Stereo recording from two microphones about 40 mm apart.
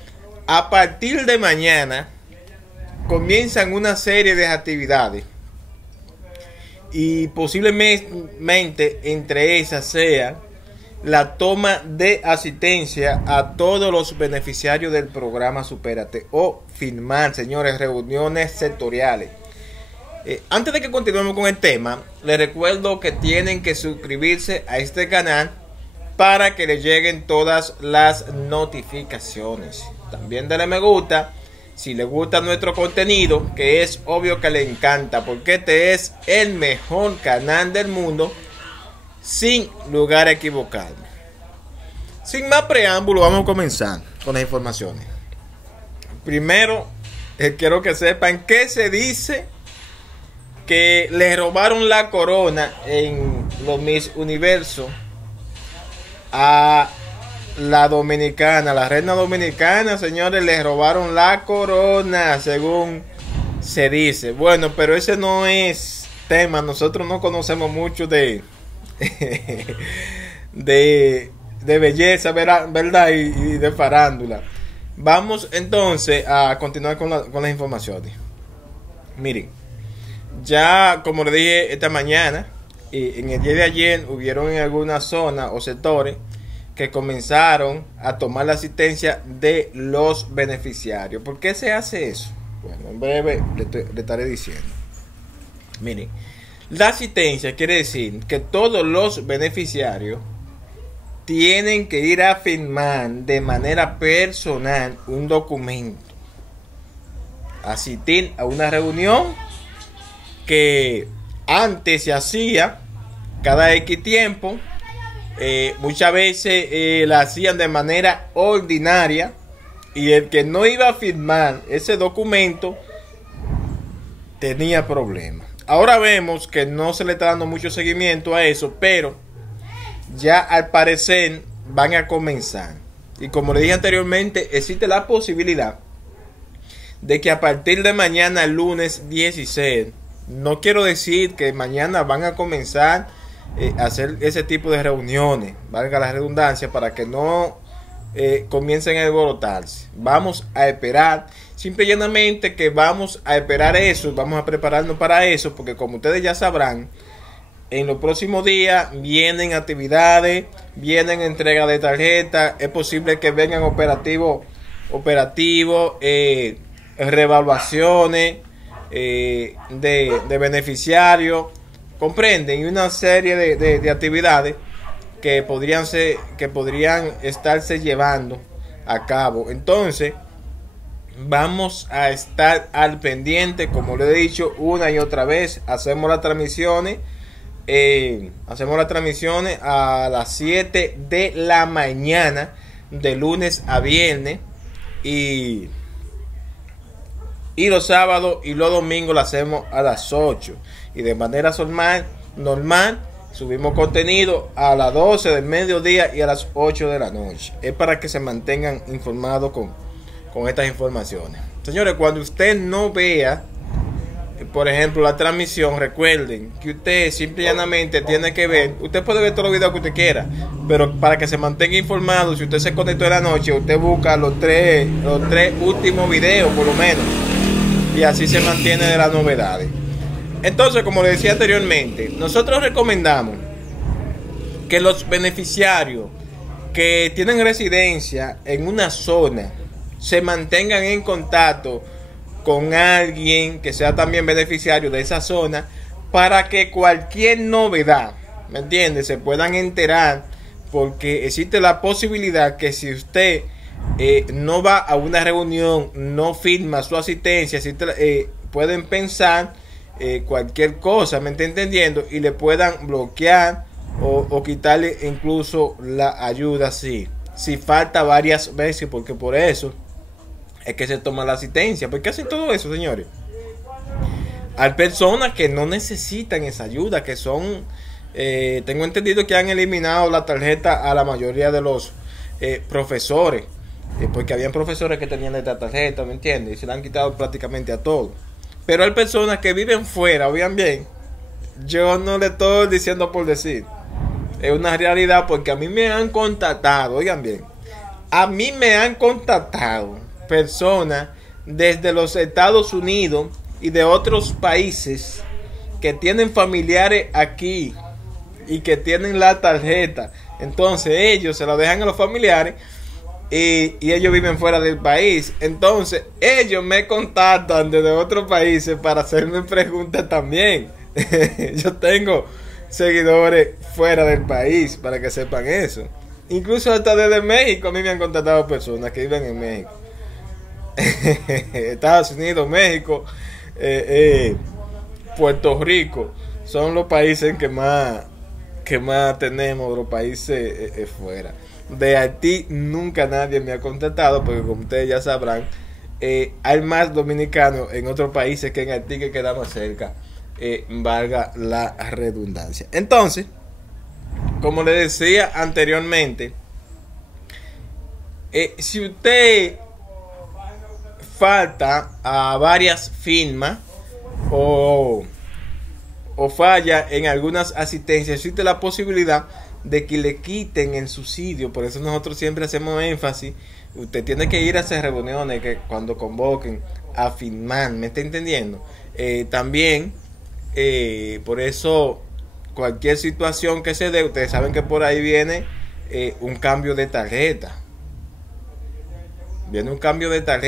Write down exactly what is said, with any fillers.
A partir de mañana comienzan una serie de actividades y posiblemente entre esas sea la toma de asistencia a todos los beneficiarios del programa Supérate o firmar, señores, reuniones sectoriales. Eh, antes de que continuemos con el tema, les recuerdo que tienen que suscribirse a este canal para que les lleguen todas las notificaciones. También denle me gusta si les gusta nuestro contenido, que es obvio que le encanta, porque este es el mejor canal del mundo, sin lugar a equivocarme. Sin más preámbulo, vamos a comenzar con las informaciones. Primero, eh, quiero que sepan que se dice que le robaron la corona en los Miss Universo a la dominicana, la reina dominicana, señores. Le robaron la corona, según se dice. Bueno, pero ese no es tema. Nosotros no conocemos mucho de de, de belleza, ¿verdad? Y, y de farándula. Vamos entonces a continuar con, la, con las informaciones. Miren, ya como le dije esta mañana, y en el día de ayer hubieron en algunas zonas o sectores que comenzaron a tomar la asistencia de los beneficiarios. ¿Por qué se hace eso? Bueno, en breve le, le estaré diciendo. Miren, la asistencia quiere decir que todos los beneficiarios tienen que ir a firmar de manera personal un documento, asistir a una reunión que antes se hacía cada X tiempo. Eh, muchas veces eh, la hacían de manera ordinaria, y el que no iba a firmar ese documento tenía problemas. Ahora vemos que no se le está dando mucho seguimiento a eso, pero ya al parecer van a comenzar. Y como le dije anteriormente, existe la posibilidad de que a partir de mañana, el lunes dieciséis, no quiero decir que mañana van a comenzar eh, a hacer ese tipo de reuniones, valga la redundancia, para que no eh, comiencen a alborotarse. Vamos a esperar. Simple y llanamente que vamos a esperar eso, vamos a prepararnos para eso, porque como ustedes ya sabrán, en los próximos días vienen actividades, vienen entrega de tarjetas, es posible que vengan operativos, operativos, eh, revaluaciones eh, de, de beneficiarios, comprenden, y una serie de, de, de actividades que podrían ser, que podrían estarse llevando a cabo. Entonces vamos a estar al pendiente, como le he dicho una y otra vez. Hacemos las transmisiones, eh, hacemos las transmisiones a las siete de la mañana, de lunes a viernes, y, y los sábados y los domingos lo hacemos a las ocho, y de manera normal, normal subimos contenido a las doce del mediodía y a las ocho de la noche. Es para que se mantengan informados con con estas informaciones. Señores, cuando usted no vea, por ejemplo, la transmisión, recuerden que usted simple y llanamente tiene que ver, usted puede ver todos los videos que usted quiera, pero para que se mantenga informado, si usted se conectó en la noche, usted busca los tres, los tres últimos videos por lo menos, y así se mantiene de las novedades. Entonces, como les decía anteriormente, nosotros recomendamos que los beneficiarios que tienen residencia en una zona se mantengan en contacto con alguien que sea también beneficiario de esa zona, para que cualquier novedad, ¿me entiendes?, se puedan enterar, porque existe la posibilidad que si usted eh, no va a una reunión, no firma su asistencia, existe, eh, pueden pensar eh, cualquier cosa, ¿me está entendiendo?, y le puedan bloquear o, o quitarle incluso la ayuda si, si falta varias veces, porque por eso es que se toma la asistencia. ¿Por qué hacen todo eso, señores? Hay personas que no necesitan esa ayuda, que son, eh, tengo entendido que han eliminado la tarjeta a la mayoría de los eh, profesores, eh, porque habían profesores que tenían esta tarjeta, ¿me entiendes? Y se la han quitado prácticamente a todos. Pero hay personas que viven fuera, oigan bien, yo no le estoy diciendo por decir, es una realidad, porque a mí me han contactado, oigan bien, a mí me han contactado personas desde los Estados Unidos y de otros países que tienen familiares aquí y que tienen la tarjeta. Entonces ellos se la dejan a los familiares y, y ellos viven fuera del país. Entonces ellos me contactan desde otros países para hacerme preguntas también. Yo tengo seguidores fuera del país, para que sepan eso. Incluso hasta desde México a mí me han contactado personas que viven en México, Estados Unidos, México, eh, eh, Puerto Rico. Son los países que más que más tenemos, los países eh, eh, fuera. De Haití nunca nadie me ha contactado, porque como ustedes ya sabrán, eh, hay más dominicanos en otros países que en Haití, que queda más cerca, eh, valga la redundancia. Entonces, como les decía anteriormente, eh, si usted falta a varias firmas o, o falla en algunas asistencias, existe la posibilidad de que le quiten el subsidio. Por eso nosotros siempre hacemos énfasis, usted tiene que ir a esas reuniones que cuando convoquen a firmar, ¿me está entendiendo? Eh, también eh, por eso cualquier situación que se dé, ustedes saben que por ahí viene eh, un cambio de tarjeta, viene un cambio de tarjeta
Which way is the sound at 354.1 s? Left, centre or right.
Centre.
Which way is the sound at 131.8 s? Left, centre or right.
Centre.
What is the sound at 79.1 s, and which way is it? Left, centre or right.
A man's voice, centre.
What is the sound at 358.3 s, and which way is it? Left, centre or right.
A man's voice, centre.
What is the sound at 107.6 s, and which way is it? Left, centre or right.
Speech, centre.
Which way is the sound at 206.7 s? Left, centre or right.
Centre.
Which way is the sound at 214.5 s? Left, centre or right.
Centre.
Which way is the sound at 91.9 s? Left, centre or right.
Centre.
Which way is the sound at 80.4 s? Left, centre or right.
Centre.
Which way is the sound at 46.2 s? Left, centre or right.
Centre.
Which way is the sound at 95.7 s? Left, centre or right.
Centre.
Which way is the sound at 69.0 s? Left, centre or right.
Centre.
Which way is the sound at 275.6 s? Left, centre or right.
Centre.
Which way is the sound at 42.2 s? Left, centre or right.
Centre.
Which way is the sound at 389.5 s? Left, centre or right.
Centre.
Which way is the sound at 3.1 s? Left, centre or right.
Centre.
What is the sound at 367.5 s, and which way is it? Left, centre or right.
A man's voice, centre.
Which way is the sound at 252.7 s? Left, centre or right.
Centre.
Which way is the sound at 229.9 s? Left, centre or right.
Centre.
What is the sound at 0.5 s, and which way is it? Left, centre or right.
Speech, centre.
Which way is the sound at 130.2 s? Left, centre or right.
Centre.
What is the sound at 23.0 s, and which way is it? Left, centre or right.
A man's voice, centre.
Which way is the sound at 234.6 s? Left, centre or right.
Centre.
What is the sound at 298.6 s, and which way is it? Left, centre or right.
Speech, centre.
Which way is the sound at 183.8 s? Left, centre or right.
Centre.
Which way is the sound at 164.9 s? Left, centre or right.
Centre.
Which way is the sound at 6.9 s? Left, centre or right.
Centre.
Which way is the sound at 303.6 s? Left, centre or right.
Centre.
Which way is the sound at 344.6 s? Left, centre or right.
Centre.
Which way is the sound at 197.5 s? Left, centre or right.
Centre.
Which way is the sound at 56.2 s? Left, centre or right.
Centre.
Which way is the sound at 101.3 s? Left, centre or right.
Centre.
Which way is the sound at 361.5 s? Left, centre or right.
Centre.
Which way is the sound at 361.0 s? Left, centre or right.
Centre.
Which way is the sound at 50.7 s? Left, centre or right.
Centre.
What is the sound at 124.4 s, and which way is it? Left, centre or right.
A man's voice, centre.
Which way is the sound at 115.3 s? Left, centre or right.
Centre.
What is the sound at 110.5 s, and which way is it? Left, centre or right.
Speech, centre.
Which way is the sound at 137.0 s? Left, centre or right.
Centre.